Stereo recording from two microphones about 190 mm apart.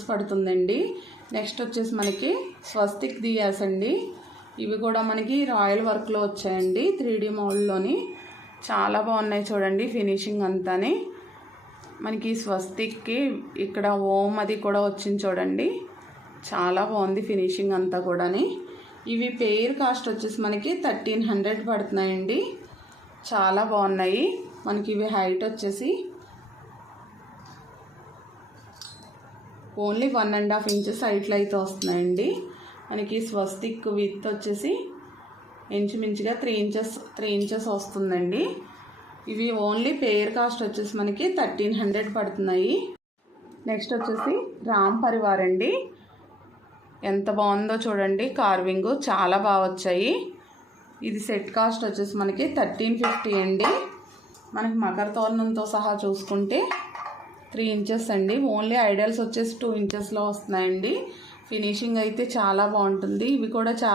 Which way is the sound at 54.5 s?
15° right (ahead or behind).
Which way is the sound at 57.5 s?
30° right (ahead or behind).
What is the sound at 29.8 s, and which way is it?
Speech, 25° right (ahead or behind).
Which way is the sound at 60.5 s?
20° right (ahead or behind).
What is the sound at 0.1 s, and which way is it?
Speech, 35° right (ahead or behind).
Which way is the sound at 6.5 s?
20° right (ahead or behind).